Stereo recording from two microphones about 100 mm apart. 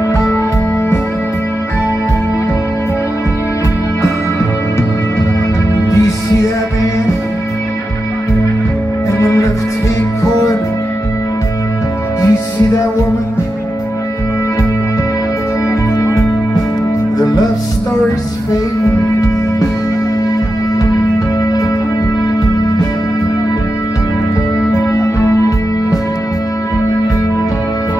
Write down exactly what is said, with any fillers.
That woman, the love stories fade.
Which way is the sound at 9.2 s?
30° left (ahead or behind).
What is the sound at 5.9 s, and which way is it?
Music, 30° left (ahead or behind).